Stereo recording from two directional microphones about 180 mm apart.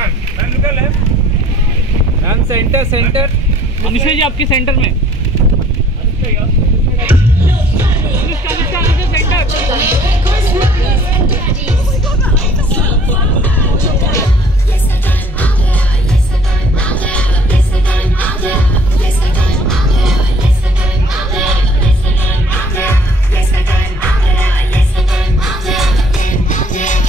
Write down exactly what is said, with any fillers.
ma'am centre centre Anushka जी आपके centre में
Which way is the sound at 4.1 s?
25° left (ahead or behind).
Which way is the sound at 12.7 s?
10° left (ahead or behind).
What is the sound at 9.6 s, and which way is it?
Music, 15° right (ahead or behind).